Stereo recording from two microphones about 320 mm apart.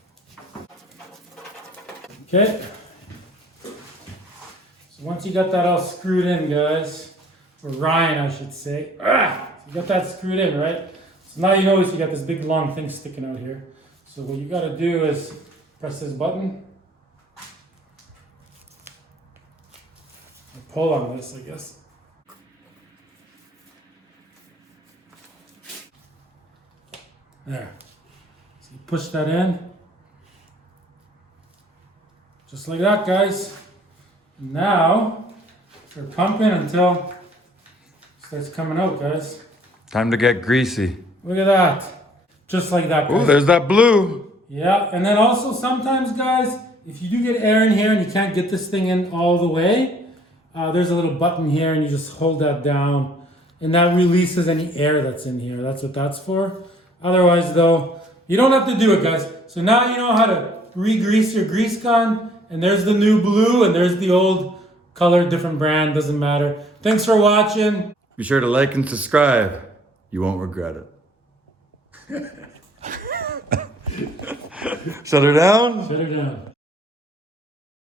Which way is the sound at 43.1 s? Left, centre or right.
Centre.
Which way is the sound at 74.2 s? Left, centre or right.
Centre.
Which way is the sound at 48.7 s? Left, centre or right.
Centre.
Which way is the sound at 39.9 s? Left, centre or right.
Centre.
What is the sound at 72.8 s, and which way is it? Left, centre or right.
Cough, right.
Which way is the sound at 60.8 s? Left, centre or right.
Centre.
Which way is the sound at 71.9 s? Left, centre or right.
Centre.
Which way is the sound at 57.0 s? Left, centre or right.
Centre.